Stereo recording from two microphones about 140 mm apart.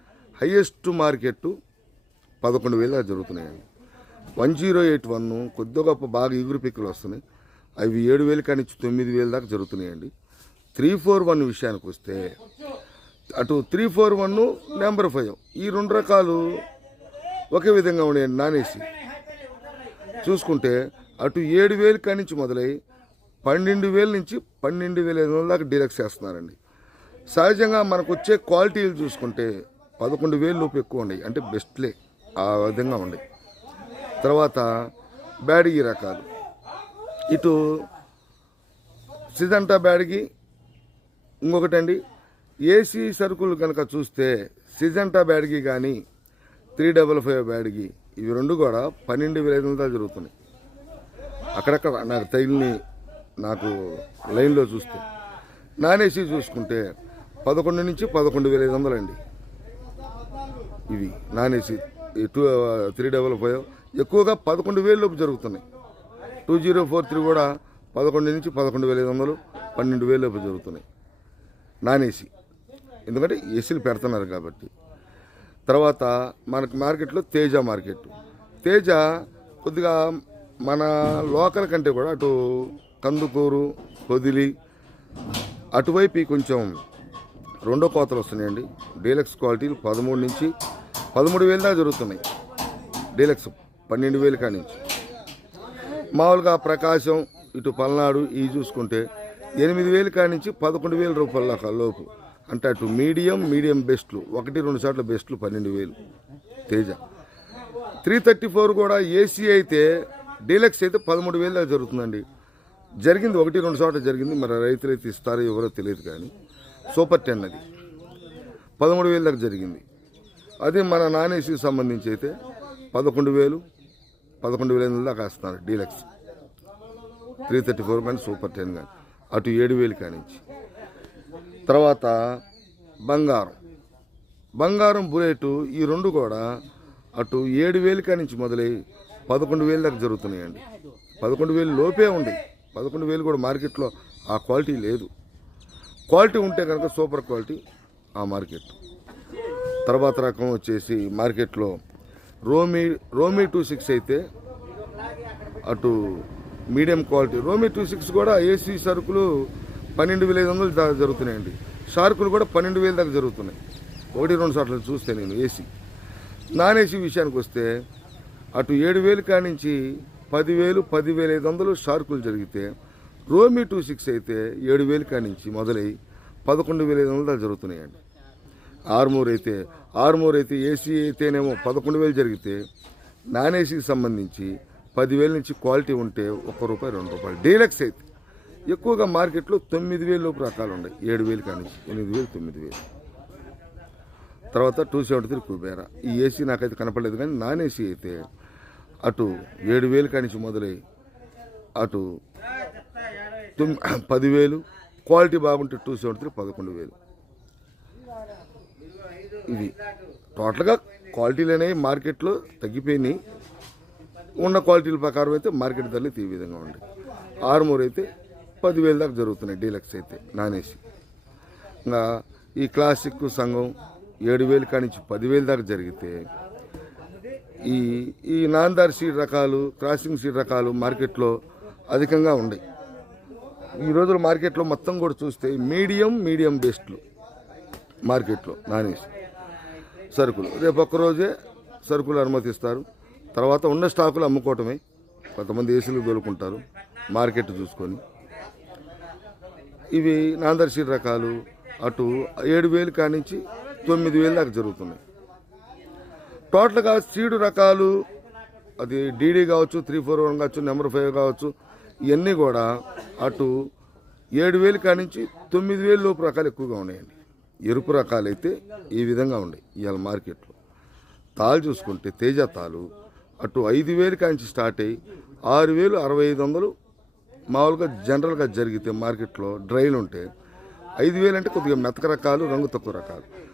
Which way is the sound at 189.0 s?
10° right (ahead or behind).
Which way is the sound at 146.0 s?
10° right (ahead or behind).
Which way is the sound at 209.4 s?
10° right (ahead or behind).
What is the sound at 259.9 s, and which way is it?
A man's voice, 10° right (ahead or behind).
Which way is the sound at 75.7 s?
10° right (ahead or behind).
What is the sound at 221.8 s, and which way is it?
Speech, 10° right (ahead or behind).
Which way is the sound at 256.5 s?
10° right (ahead or behind).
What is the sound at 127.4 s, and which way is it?
A man's voice, 10° right (ahead or behind).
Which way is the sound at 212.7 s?
10° right (ahead or behind).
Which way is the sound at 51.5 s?
10° right (ahead or behind).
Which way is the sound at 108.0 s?
10° right (ahead or behind).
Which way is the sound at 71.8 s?
10° right (ahead or behind).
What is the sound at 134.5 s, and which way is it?
A man's voice, 10° right (ahead or behind).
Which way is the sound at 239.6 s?
10° right (ahead or behind).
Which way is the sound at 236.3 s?
10° right (ahead or behind).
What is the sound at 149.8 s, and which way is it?
A man's voice, 10° right (ahead or behind).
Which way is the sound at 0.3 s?
5° right (ahead or behind).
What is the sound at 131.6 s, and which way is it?
A man's voice, 10° right (ahead or behind).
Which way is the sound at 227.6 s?
10° right (ahead or behind).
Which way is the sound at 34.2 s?
10° right (ahead or behind).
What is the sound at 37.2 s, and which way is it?
A man's voice, 10° right (ahead or behind).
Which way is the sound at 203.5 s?
10° right (ahead or behind).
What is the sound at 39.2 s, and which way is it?
A man's voice, 10° right (ahead or behind).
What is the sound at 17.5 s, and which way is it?
A man's voice, 5° right (ahead or behind).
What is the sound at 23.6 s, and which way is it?
A man's voice, 5° right (ahead or behind).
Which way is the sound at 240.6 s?
10° right (ahead or behind).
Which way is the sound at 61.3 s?
10° right (ahead or behind).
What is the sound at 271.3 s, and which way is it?
A man's voice, 10° right (ahead or behind).